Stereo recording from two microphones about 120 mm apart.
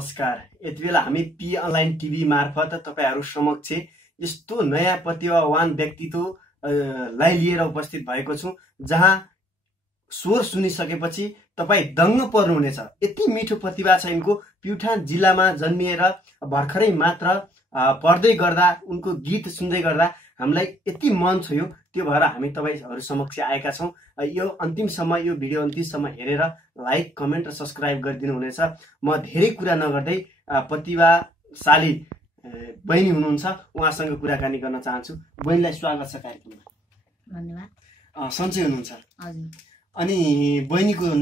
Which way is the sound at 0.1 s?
20° left (ahead or behind).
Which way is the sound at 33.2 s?
15° left (ahead or behind).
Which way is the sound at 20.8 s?
15° left (ahead or behind).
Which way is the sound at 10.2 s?
20° left (ahead or behind).